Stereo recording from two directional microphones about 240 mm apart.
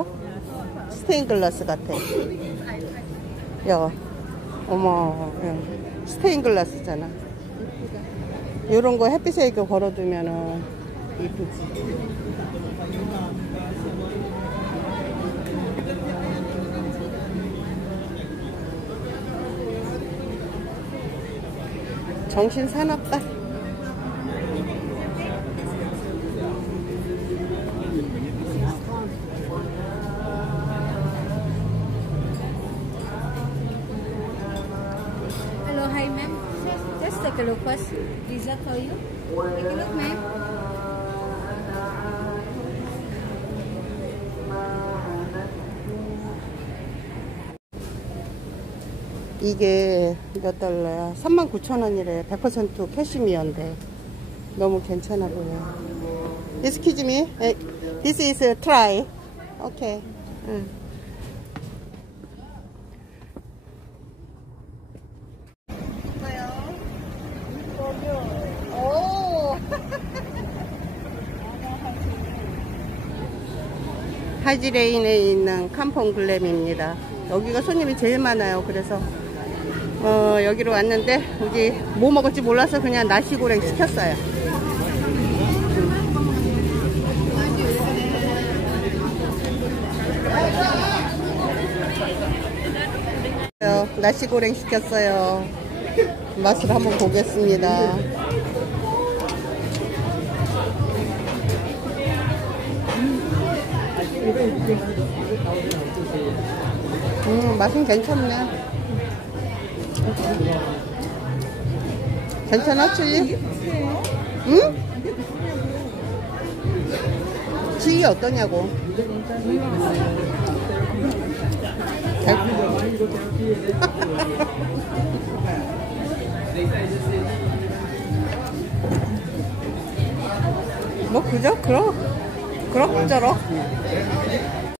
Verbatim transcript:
스테인글라스 같아. 야, 어머, 스테인글라스잖아. 이런 거 햇빛에 이렇게 걸어두면은 이쁘지. 정신 사납다. Hello, hi ma'am. Just take a look first. Pizza for you. Take a look, ma'am. 이게 몇 달러야? 삼만 구천 원이래. 백 퍼센트 캐시미어인데 너무 괜찮아 보여. Excuse me. This is a try. Okay. 응. 오. 하지레인에 있는 캄폰 글램입니다. 여기가 손님이 제일 많아요. 그래서 어, 여기로 왔는데 여기 뭐 먹을지 몰라서 그냥 나시고랭 시켰어요. 나시고랭 시켰어요. 맛을 한번 보겠습니다. 음, 맛은 괜찮네. 괜찮아, 칠리? 응? 칠리 어떠냐고? 뭐 그저 그러 그럭저럭.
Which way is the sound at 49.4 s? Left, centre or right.
Centre.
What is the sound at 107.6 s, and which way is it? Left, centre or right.
Speech, centre.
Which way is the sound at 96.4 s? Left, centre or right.
Centre.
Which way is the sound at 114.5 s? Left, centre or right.
Centre.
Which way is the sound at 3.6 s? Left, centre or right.
Centre.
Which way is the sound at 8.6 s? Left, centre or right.
Centre.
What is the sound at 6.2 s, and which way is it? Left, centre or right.
A woman's voice, centre.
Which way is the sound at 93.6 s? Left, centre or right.
Centre.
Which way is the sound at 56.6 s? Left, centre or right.
Centre.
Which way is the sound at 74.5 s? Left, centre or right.
Centre.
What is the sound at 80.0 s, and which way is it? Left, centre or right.
Speech, centre.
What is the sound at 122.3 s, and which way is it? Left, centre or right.
Speech, right.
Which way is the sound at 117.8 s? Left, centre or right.
Centre.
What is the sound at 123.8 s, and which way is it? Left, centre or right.
Speech, centre.